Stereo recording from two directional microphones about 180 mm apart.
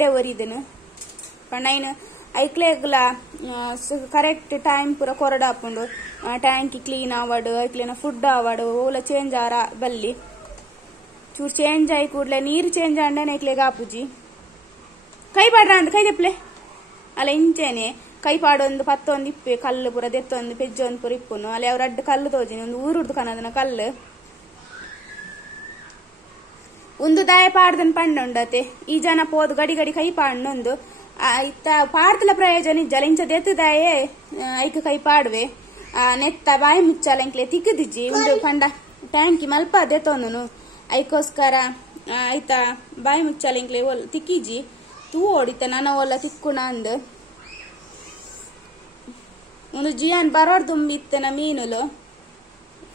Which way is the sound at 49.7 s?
30° left (ahead or behind).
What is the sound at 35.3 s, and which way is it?
A woman's voice, 15° left (ahead or behind).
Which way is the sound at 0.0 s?
15° left (ahead or behind).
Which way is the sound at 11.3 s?
10° left (ahead or behind).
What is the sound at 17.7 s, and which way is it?
A woman's voice, 10° left (ahead or behind).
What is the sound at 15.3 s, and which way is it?
A woman's voice, 10° left (ahead or behind).